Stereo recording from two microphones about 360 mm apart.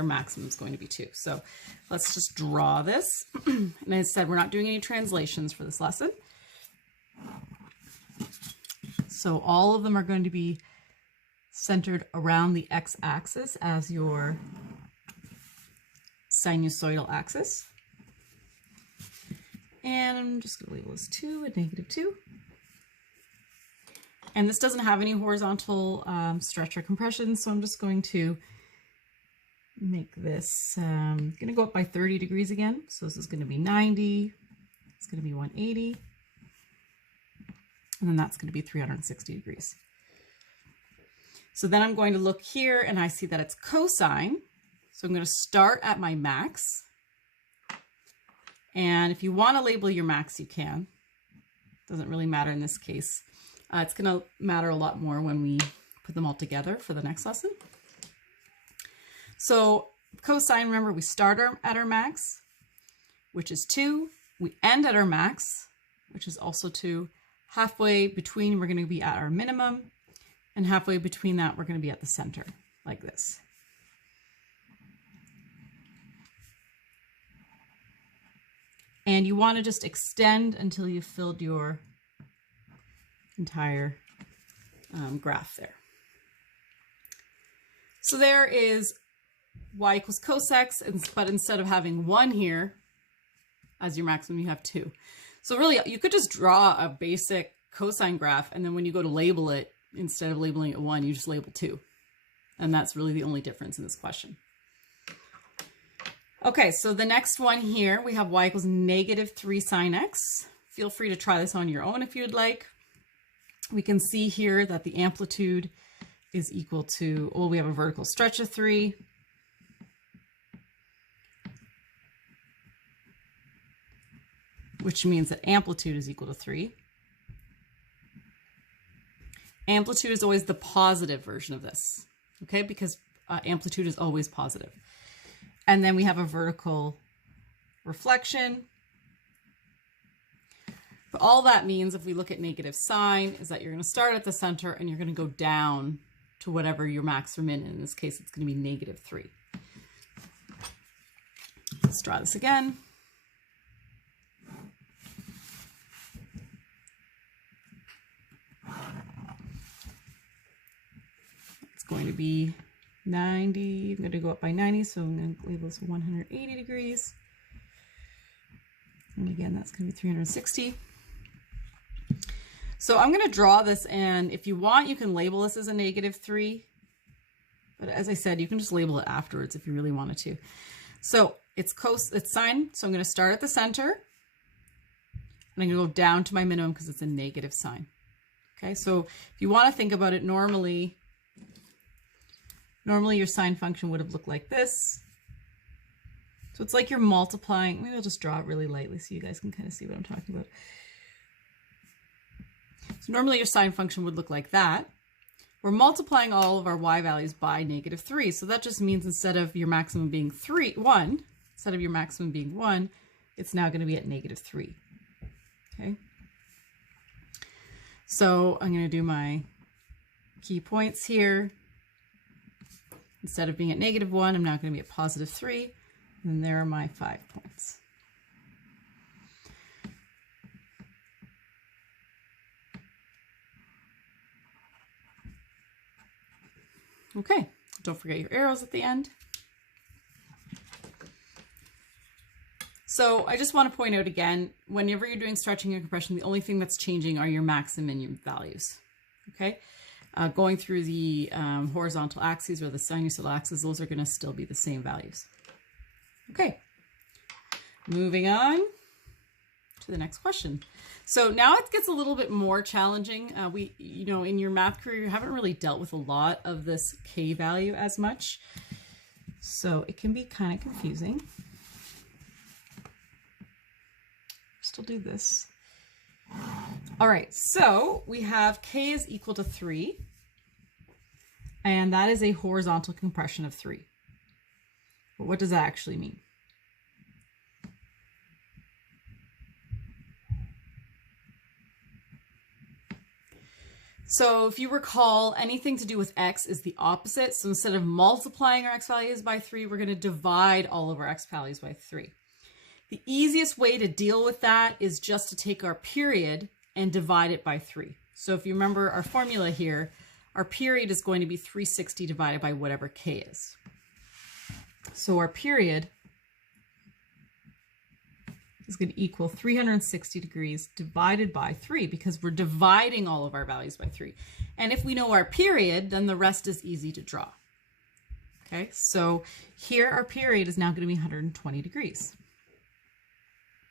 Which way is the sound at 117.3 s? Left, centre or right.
Right.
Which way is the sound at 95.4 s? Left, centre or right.
Right.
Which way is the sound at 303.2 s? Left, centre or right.
Right.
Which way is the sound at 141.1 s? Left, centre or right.
Right.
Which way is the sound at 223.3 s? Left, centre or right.
Right.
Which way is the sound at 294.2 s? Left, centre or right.
Right.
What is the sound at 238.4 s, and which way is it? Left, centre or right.
Speech, right.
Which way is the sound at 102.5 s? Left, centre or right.
Right.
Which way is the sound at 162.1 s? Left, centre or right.
Right.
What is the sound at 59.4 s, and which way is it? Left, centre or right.
Speech, right.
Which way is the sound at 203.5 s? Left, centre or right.
Right.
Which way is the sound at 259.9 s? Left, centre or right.
Right.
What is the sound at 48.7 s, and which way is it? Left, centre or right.
Speech, right.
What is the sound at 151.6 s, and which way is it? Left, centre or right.
Speech, right.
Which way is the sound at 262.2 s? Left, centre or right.
Right.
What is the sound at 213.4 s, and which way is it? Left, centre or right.
Speech, right.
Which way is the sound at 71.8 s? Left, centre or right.
Right.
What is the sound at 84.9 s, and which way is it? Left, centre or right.
Speech, right.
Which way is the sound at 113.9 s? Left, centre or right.
Right.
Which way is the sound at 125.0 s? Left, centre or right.
Right.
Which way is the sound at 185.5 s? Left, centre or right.
Right.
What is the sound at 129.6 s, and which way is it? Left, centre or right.
Speech, right.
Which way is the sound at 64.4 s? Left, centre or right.
Right.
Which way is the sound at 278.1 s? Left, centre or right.
Right.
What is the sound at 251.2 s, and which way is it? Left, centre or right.
Speech, right.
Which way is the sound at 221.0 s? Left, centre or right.
Right.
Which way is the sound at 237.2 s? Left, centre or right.
Right.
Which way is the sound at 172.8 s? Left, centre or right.
Right.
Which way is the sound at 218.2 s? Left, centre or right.
Right.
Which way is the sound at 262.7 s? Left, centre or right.
Right.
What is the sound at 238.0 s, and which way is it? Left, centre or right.
Speech, right.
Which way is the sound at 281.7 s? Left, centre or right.
Right.